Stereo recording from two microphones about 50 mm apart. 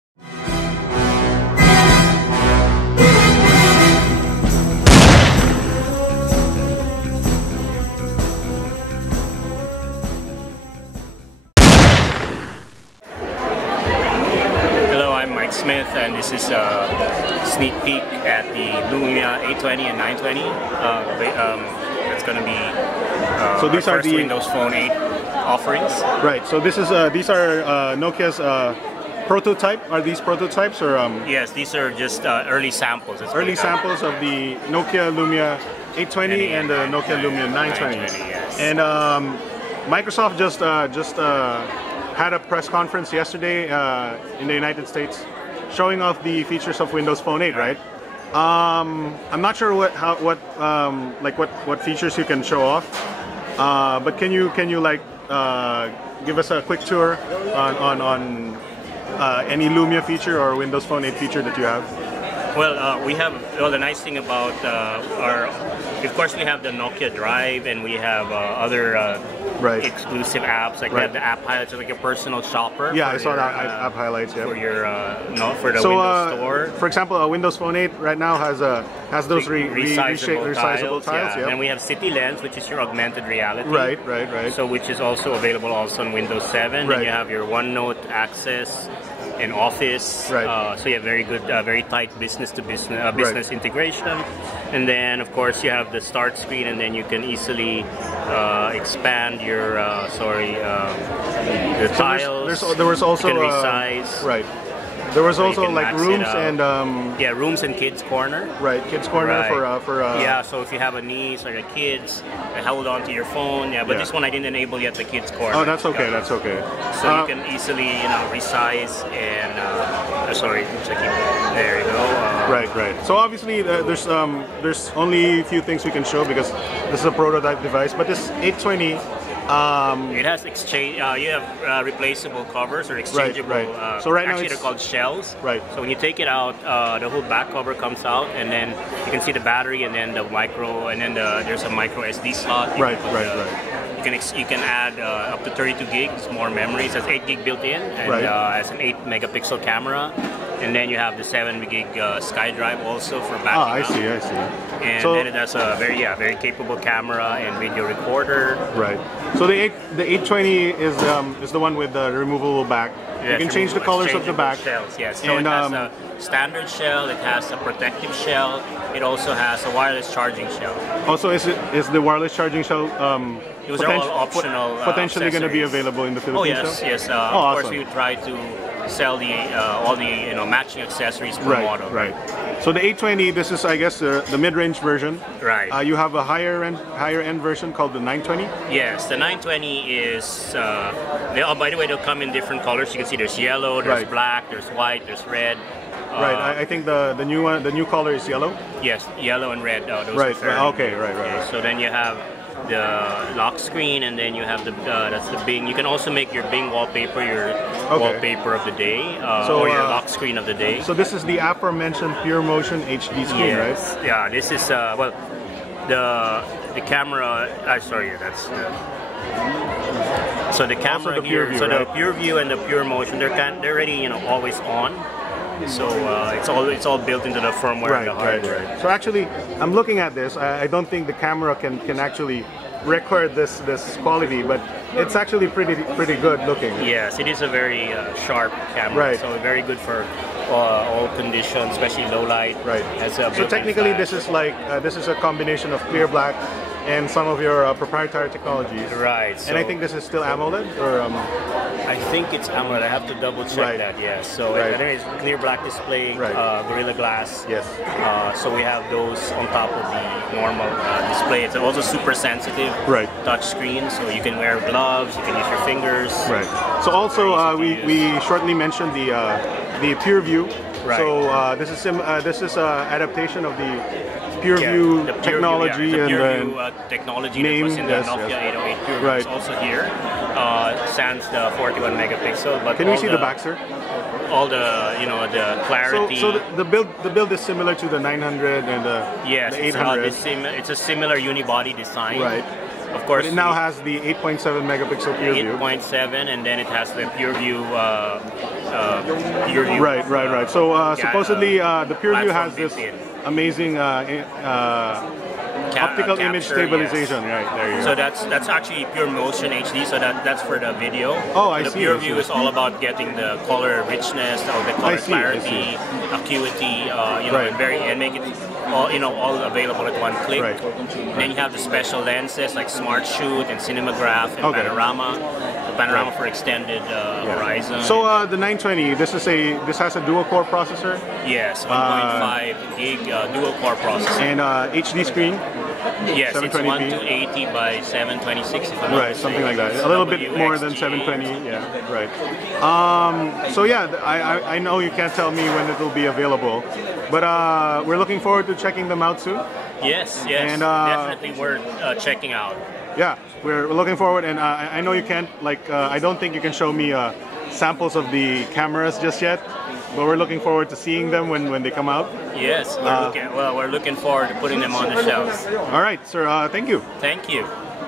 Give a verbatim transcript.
Smith, and this is a sneak peek at the Lumia eight twenty and nine twenty. Uh, um, it's going to be uh, so these are the Windows Phone eight offerings. Right. So this is uh, these are uh, Nokia's uh, prototype. Are these prototypes or? Um, yes, these are just uh, early samples. It's early samples of the Nokia Lumia eight twenty and the Nokia Lumia nine twenty. Yes. And um, Microsoft just uh, just uh, had a press conference yesterday uh, in the United States, showing off the features of Windows Phone eight, right? Um, I'm not sure what how what um, like what what features you can show off, uh, but can you can you like uh, give us a quick tour on on, on uh, any Lumia feature or Windows Phone eight feature that you have? Well, uh, we have well the nice thing about uh, our of course we have the Nokia Drive, and we have uh, other uh, right. exclusive apps like right. the, the app highlights, like a personal shopper. Yeah, I saw your, that uh, app highlights. Yeah. For your uh, no, for the so, Windows uh, Store. For example, uh, Windows Phone eight right now has a has those re re resizable, re resizable tiles. tiles yeah. yeah. And we have City Lens, which is your augmented reality. Right, right, right. So which is also available also on Windows seven. Right. And you have your OneNote Access and Office. Right. Uh, so you have very good, uh, very tight business to business uh, business right. integration. And then of course you have the start screen, and then you can easily uh, expand your uh, sorry uh, the so tiles. There's, there's, there was also you can resize. Uh, right. There was so also like rooms and um, yeah, rooms and kids corner. Right, kids corner right. for uh, for uh, yeah. So if you have a niece or a kids, hold on to your phone. Yeah, but yeah. this one I didn't enable yet, the kids corner. Oh, that's okay. That's okay. So uh, you can easily you know resize and uh, sorry, checking. There you go. Uh, right, right. So obviously uh, there's um there's only a few things we can show because this is a prototype device, but this eight twenty. Um, it has exchange. Uh, you have uh, replaceable covers or exchangeable. Right, right. Uh, so right actually now they're called shells. Right. So when you take it out, uh, the whole back cover comes out, and then you can see the battery, and then the micro, and then the, there's a micro S D slot. You right, right, the, right. You can ex you can add uh, up to thirty-two gigs more memory. It has eight gig built in, and right. uh, has an eight megapixel camera. And then you have the seven gig uh, SkyDrive also for backing up. Oh, I see, I see. And so, then it has a very, yeah, very capable camera and video recorder. Right. So the eight, the eight twenty is um, is the one with the removable back. Yeah, you can change the colors of the back. Shells, yes. So and, it has um, a standard shell. It has a protective shell. It also has a wireless charging shell. Also, is it is the wireless charging shell? Um, it was all optional. Uh, potentially going to be available in the Philippines. Oh yes, show? yes. Uh, oh, of awesome. course, we would try to sell the uh, all the you know matching accessories per right, model. Right. So the eight twenty, this is I guess uh, the mid-range version. Right. Uh, you have a higher end higher end version called the nine twenty. Yes, the nine twenty is. Uh, they, oh, by the way, they'll come in different colors. You can see there's yellow, there's right. black, there's white, there's red. Right. Uh, I think the the new one, the new color is yellow. Yes, yellow and red. Uh, those right. Are okay. Right. Right. Yeah, right. So then you have the lock screen, and then you have the uh, that's the Bing. You can also make your Bing wallpaper your okay. wallpaper of the day, uh, so, or your uh, lock screen of the day. So this is the aforementioned PureMotion H D screen, yes. right? Yeah. This is uh, well, the the camera. Uh, sorry, that's. The, so the camera the here, so right? the PureView and the PureMotion, they're kind, they're already you know always on. So uh, it's all it's all built into the firmware right, and the hardware. Right, right. So actually, I'm looking at this. I, I don't think the camera can can actually record this this quality, but it's actually pretty pretty good looking. Yes, it is a very uh, sharp camera. Right. So very good for uh, all conditions, especially low light. Right. As a so technically, this is like uh, this is a combination of clear black and some of your uh, proprietary technologies. Right. So and I think this is still AMOLED, or um, I think it's AMOLED. I have to double check right. that. Yes. So right. and it's clear black display, right. uh, Gorilla Glass. Yes. Uh, so we have those on top of the normal uh, display. It's also super sensitive. Right. Touch screen, so you can wear gloves. You can use your fingers. Right. So also uh, we we shortly mentioned the uh, the PureView. Right. So uh, this is sim uh, this is an uh, adaptation of the PureView yeah, technology yeah, the PureView, and uh, technology name, that was in the yes, Nokia yes. eight oh eight PureView right. is also here. Uh, sans the forty-one megapixel. But can we see the, the back, sir? All the you know the clarity. So, so the, the build the build is similar to the nine hundred and the, yes, the eight hundred. It's, uh, it's a similar unibody design. Right. Of course, but it now has the eight point seven megapixel PureView. eight point seven, and then it has the PureView. Uh, uh, PureView right, right, right. So uh, supposedly uh, the PureView has this amazing uh, uh, optical uh, image capture, stabilization. Yes. Right there. You so go. that's that's actually PureMotion H D. So that that's for the video. Oh, I so see. The PureView is all about getting the color richness, or the color see, clarity, acuity, uh, you know, right. and very and make it. All, you know, all available at one click. Right. Then you have the special lenses like Smart Shoot and Cinemagraph and okay. Panorama. The Panorama right. for extended uh, yeah. horizon. So uh, the nine twenty, this is a this has a dual core processor. Yes, one point five uh, gig uh, dual core processor. And uh, H D screen. Yes, it's one to eighty by seven twenty-six. If I'm right, something like that. A little bit more than seven twenty. Yeah, right. Um, so yeah, I, I I know you can't tell me when it will be available, but uh, we're looking forward to checking them out soon. Yes, yes, and, uh, definitely worth uh, checking out. Yeah, we're looking forward, and uh, I know you can't like uh, I don't think you can show me uh, samples of the cameras just yet. But we're looking forward to seeing them when, when they come out. Yes, we're uh, looking, well, we're looking forward to putting them on the shelves. All right, sir. Uh, thank you. Thank you.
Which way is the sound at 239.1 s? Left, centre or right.
Left.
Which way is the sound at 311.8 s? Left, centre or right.
Centre.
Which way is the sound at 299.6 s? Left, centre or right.
Centre.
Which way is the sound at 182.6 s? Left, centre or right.
Centre.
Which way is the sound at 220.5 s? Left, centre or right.
Left.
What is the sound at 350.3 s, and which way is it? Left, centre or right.
Speech, centre.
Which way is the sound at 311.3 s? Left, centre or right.
Centre.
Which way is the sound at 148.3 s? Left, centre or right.
Left.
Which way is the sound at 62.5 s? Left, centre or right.
Centre.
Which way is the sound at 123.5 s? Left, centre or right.
Centre.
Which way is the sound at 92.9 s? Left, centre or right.
Left.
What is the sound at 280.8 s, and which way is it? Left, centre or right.
Speech, left.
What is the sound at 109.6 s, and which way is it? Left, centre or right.
Speech, centre.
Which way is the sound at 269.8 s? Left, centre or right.
Left.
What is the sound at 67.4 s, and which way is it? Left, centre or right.
Speech, centre.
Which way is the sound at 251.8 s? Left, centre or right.
Left.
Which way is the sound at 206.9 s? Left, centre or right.
Left.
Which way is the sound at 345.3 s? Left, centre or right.
Left.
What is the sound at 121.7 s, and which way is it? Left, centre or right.
A man's voice, centre.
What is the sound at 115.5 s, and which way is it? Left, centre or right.
A man's voice, centre.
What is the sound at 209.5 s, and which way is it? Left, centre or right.
Speech, centre.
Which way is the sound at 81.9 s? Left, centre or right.
Left.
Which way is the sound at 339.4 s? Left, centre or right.
Centre.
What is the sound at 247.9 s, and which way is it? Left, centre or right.
Speech, centre.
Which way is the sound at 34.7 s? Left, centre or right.
Centre.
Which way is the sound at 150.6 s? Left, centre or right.
Left.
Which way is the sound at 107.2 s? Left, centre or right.
Left.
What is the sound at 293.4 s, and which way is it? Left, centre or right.
A man's voice, centre.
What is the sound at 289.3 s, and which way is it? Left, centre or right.
Speech, left.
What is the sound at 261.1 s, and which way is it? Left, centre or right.
Speech, centre.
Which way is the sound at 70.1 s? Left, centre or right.
Left.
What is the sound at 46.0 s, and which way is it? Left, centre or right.
Speech, centre.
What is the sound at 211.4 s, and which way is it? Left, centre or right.
Speech, centre.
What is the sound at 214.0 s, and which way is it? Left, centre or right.
Speech, left.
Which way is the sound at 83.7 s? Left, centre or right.
Centre.